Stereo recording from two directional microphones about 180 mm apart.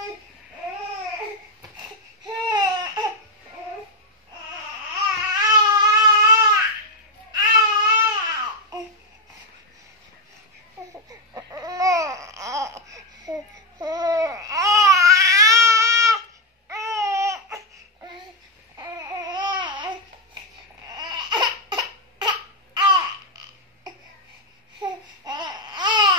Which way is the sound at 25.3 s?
25° right (ahead or behind).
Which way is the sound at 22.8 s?
25° right (ahead or behind).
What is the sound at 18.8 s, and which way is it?
Babbling, 25° right (ahead or behind).